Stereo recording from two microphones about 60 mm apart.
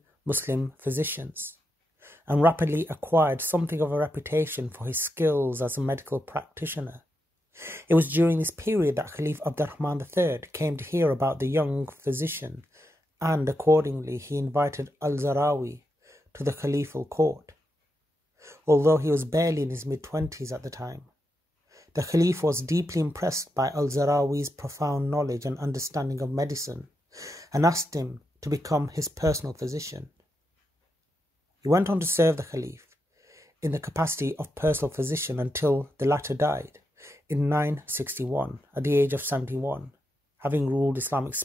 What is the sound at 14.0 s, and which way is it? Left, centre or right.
Speech, right.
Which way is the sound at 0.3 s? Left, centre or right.
Right.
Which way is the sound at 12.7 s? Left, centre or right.
Right.